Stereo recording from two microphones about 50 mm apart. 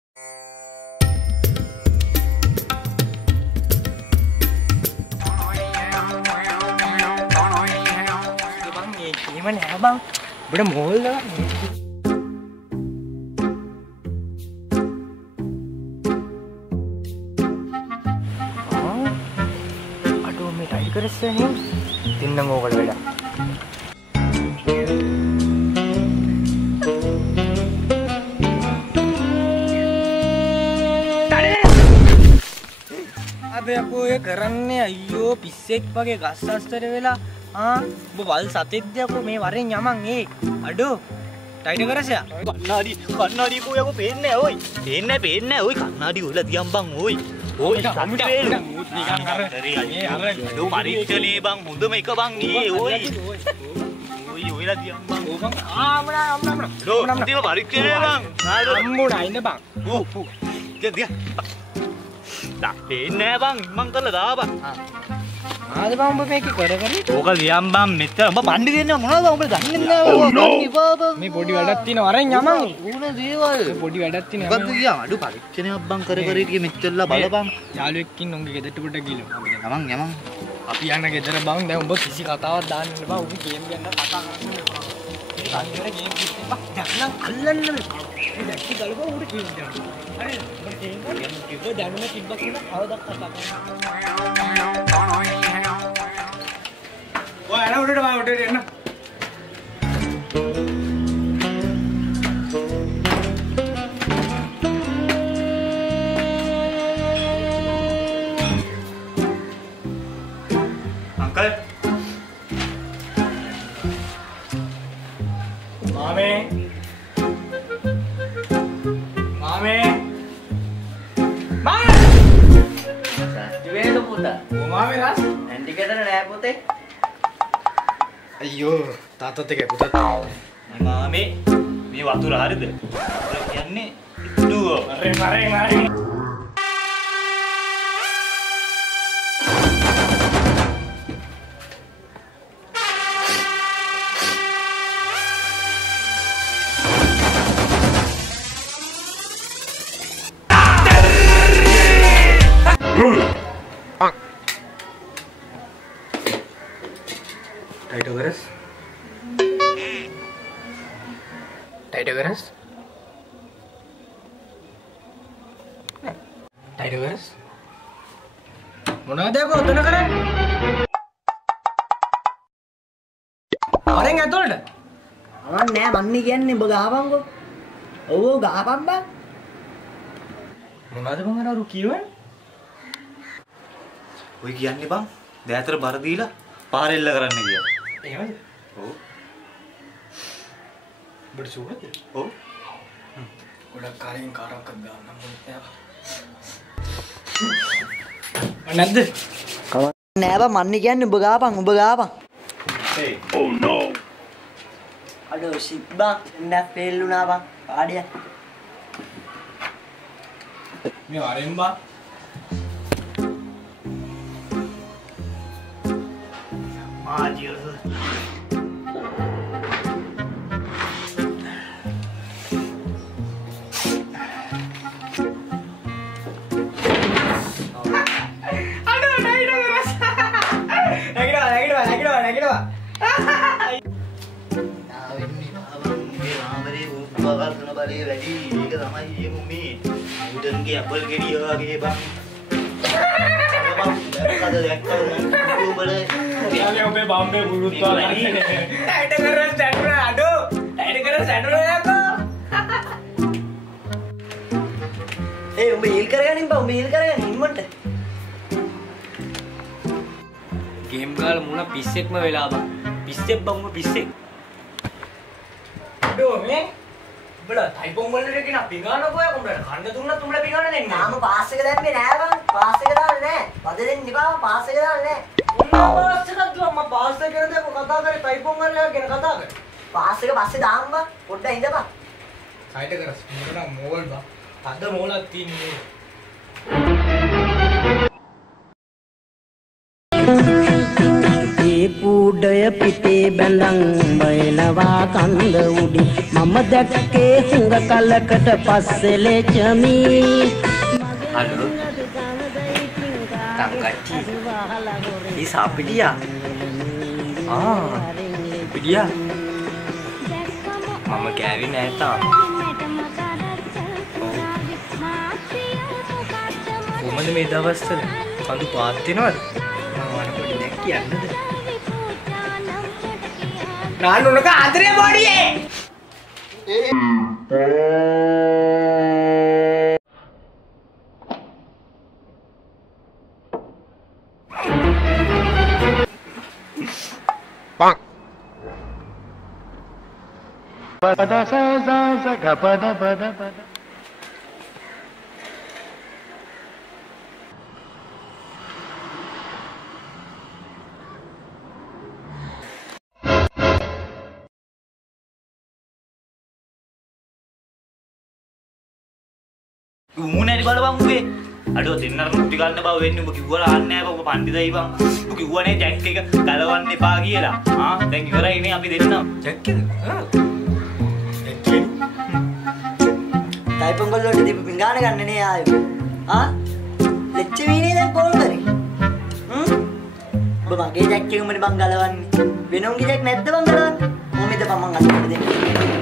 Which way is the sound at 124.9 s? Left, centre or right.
Right.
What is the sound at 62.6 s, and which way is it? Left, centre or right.
Speech, centre.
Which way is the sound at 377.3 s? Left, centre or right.
Centre.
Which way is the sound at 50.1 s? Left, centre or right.
Centre.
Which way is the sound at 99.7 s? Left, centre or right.
Centre.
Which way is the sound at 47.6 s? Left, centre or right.
Left.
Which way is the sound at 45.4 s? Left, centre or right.
Left.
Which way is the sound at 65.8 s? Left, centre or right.
Right.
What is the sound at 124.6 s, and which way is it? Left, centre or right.
Music, centre.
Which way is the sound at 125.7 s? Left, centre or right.
Centre.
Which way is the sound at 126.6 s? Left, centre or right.
Centre.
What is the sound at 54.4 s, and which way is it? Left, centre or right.
Speech, centre.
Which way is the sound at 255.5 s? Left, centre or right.
Centre.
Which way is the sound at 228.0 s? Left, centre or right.
Centre.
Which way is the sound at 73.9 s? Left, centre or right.
Centre.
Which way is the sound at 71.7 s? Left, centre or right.
Right.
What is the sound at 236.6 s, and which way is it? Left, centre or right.
Music, centre.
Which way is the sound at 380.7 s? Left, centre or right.
Centre.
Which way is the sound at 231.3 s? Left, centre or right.
Centre.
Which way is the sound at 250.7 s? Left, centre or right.
Centre.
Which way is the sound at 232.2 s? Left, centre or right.
Left.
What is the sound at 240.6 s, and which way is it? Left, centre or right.
Speech, centre.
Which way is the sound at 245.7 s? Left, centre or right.
Centre.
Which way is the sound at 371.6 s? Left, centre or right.
Centre.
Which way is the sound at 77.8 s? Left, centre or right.
Centre.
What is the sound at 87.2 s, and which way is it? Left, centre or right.
Speech, centre.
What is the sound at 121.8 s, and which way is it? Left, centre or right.
Music, centre.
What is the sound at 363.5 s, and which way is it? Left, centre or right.
Music, centre.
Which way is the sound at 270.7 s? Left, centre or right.
Centre.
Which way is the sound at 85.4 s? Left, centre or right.
Centre.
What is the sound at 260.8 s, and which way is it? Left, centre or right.
Music, centre.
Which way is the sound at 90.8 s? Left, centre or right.
Centre.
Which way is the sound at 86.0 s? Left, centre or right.
Centre.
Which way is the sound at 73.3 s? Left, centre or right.
Left.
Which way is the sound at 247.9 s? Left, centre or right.
Left.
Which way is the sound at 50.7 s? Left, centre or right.
Centre.